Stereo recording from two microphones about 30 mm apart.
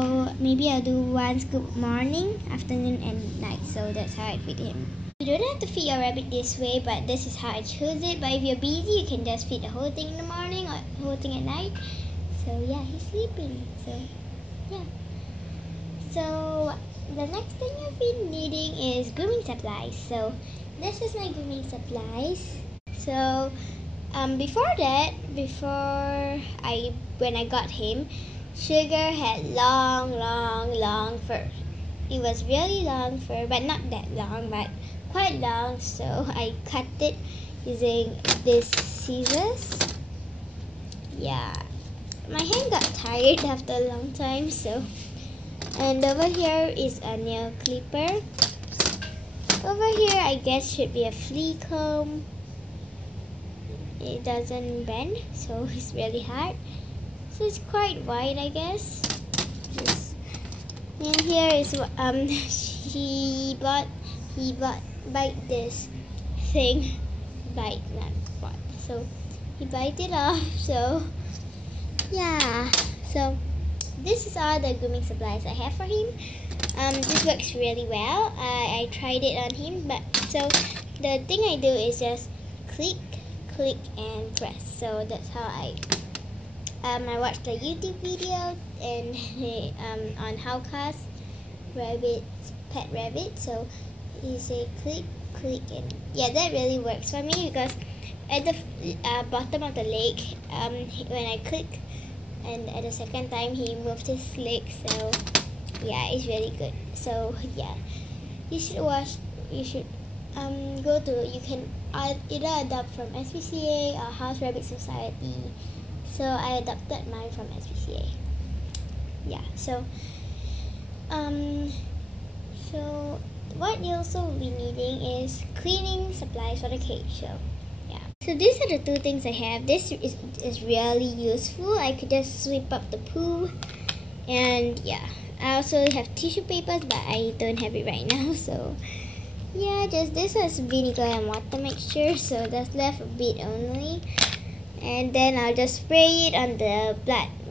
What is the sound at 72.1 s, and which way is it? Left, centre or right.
A child's voice, left.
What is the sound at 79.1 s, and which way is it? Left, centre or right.
A child's voice, left.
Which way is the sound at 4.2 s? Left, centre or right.
Left.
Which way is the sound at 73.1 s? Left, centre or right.
Left.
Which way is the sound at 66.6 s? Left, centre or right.
Left.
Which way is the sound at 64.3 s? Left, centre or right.
Left.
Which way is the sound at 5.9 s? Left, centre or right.
Centre.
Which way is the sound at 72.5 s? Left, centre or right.
Left.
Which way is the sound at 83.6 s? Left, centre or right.
Left.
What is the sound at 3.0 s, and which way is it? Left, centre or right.
A woman's voice, left.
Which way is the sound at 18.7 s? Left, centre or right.
Centre.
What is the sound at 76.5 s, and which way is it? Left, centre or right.
Speech, right.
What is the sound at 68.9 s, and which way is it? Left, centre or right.
A child's voice, centre.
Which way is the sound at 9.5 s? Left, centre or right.
Centre.